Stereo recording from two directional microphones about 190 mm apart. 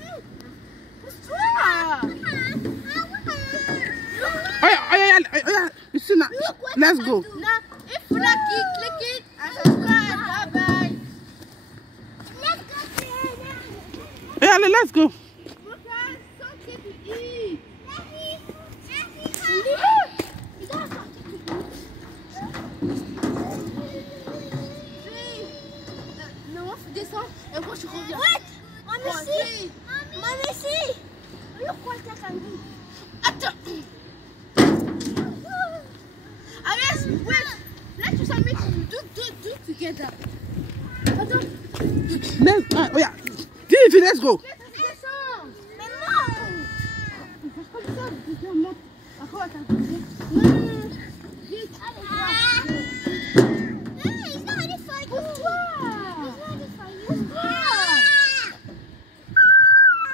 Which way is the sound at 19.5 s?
5° left (ahead or behind).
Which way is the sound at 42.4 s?
20° right (ahead or behind).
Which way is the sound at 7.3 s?
Centre (ahead or behind).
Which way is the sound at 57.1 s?
10° left (ahead or behind).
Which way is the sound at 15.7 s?
25° left (ahead or behind).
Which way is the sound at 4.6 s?
15° right (ahead or behind).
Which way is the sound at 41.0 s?
55° right (ahead or behind).